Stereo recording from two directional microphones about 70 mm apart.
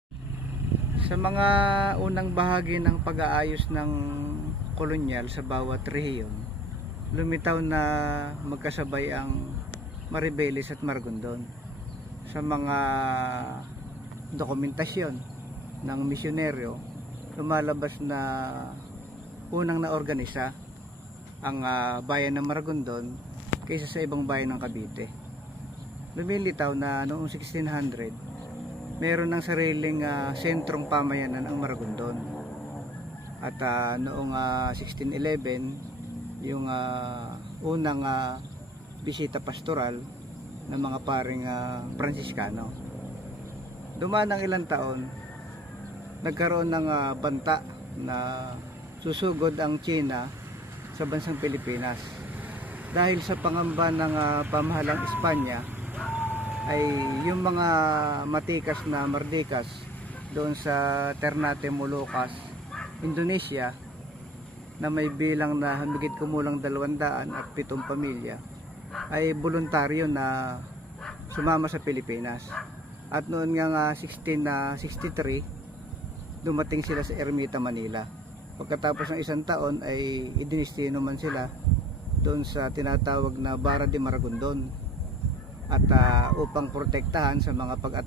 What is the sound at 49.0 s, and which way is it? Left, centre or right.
Speech, right.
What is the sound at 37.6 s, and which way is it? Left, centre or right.
A man's voice, right.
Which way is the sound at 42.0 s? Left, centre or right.
Right.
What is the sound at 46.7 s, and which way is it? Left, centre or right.
Speech, right.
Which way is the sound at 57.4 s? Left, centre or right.
Right.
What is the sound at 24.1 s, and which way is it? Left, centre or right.
A man's voice, right.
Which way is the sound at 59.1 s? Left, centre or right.
Right.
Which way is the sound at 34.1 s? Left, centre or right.
Right.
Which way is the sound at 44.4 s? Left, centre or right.
Right.